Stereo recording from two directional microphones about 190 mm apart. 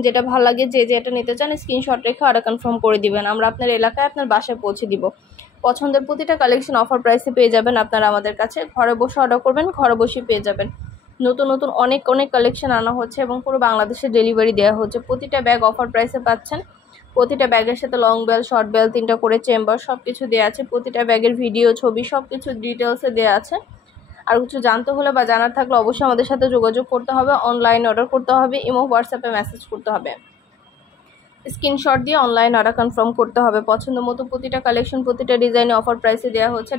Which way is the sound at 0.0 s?
15° left (ahead or behind).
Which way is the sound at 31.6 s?
20° left (ahead or behind).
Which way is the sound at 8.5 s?
10° left (ahead or behind).